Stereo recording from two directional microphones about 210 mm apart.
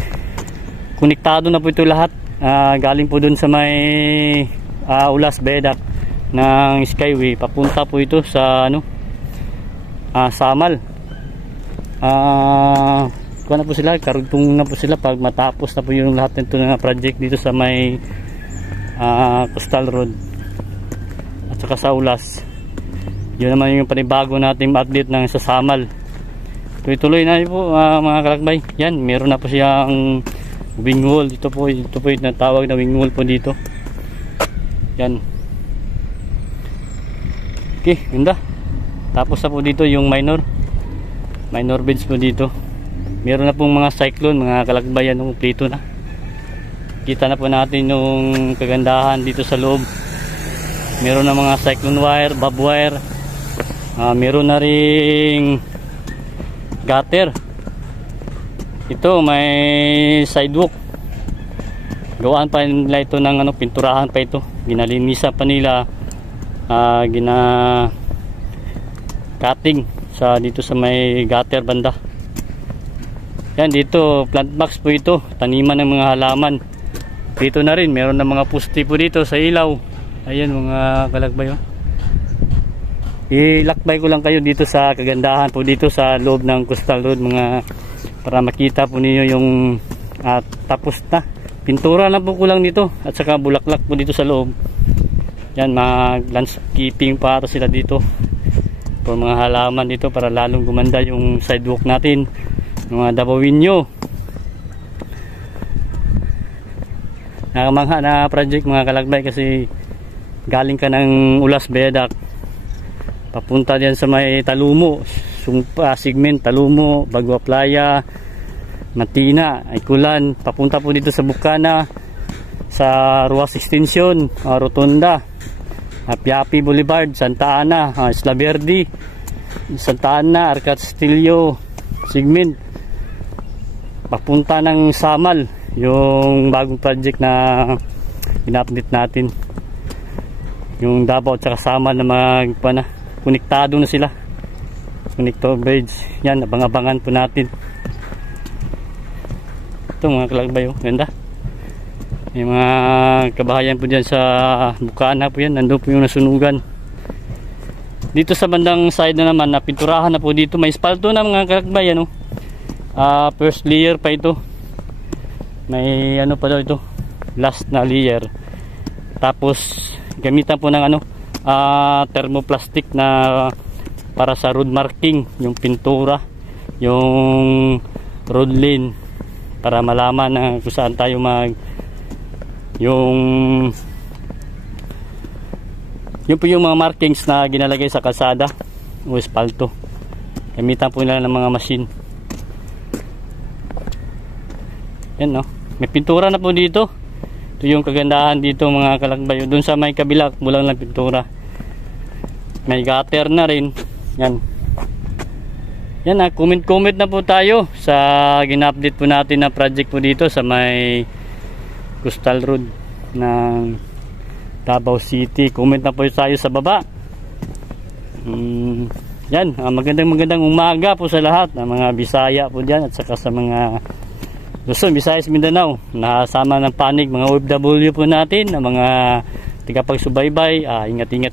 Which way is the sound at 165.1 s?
5° left (ahead or behind).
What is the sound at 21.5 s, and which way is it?
Speech, 10° right (ahead or behind).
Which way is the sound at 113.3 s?
10° right (ahead or behind).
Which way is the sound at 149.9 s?
Centre (ahead or behind).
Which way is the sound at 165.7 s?
10° right (ahead or behind).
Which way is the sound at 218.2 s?
5° right (ahead or behind).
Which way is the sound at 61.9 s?
Centre (ahead or behind).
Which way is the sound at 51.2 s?
5° right (ahead or behind).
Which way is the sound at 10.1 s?
10° right (ahead or behind).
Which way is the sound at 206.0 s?
5° right (ahead or behind).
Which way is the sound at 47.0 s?
Centre (ahead or behind).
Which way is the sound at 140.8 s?
15° right (ahead or behind).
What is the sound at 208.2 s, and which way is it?
Speech, centre (ahead or behind).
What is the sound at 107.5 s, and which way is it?
Speech, 10° right (ahead or behind).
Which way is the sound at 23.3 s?
10° right (ahead or behind).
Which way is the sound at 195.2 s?
5° right (ahead or behind).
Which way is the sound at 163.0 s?
5° right (ahead or behind).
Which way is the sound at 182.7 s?
10° right (ahead or behind).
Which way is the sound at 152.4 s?
Centre (ahead or behind).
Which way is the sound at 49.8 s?
55° right (ahead or behind).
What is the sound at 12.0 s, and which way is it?
Speech, 15° right (ahead or behind).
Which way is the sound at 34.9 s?
Centre (ahead or behind).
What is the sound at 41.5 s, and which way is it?
Speech, centre (ahead or behind).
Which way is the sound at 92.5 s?
10° right (ahead or behind).